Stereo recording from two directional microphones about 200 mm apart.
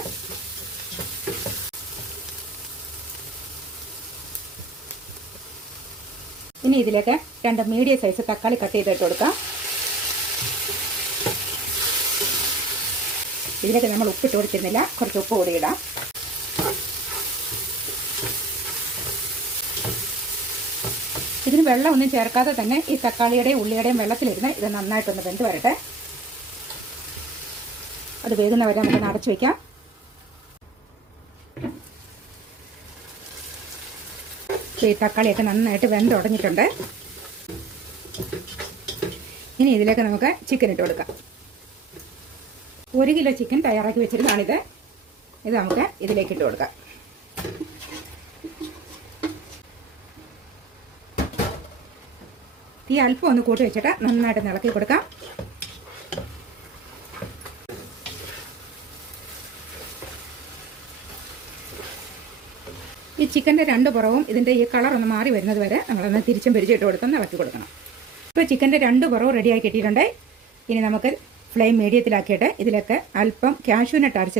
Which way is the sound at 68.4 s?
45° right (ahead or behind).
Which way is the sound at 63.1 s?
60° right (ahead or behind).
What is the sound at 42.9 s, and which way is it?
Speech, 40° right (ahead or behind).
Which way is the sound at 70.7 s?
35° right (ahead or behind).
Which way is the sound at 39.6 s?
50° right (ahead or behind).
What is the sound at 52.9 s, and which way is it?
A woman's voice, 60° right (ahead or behind).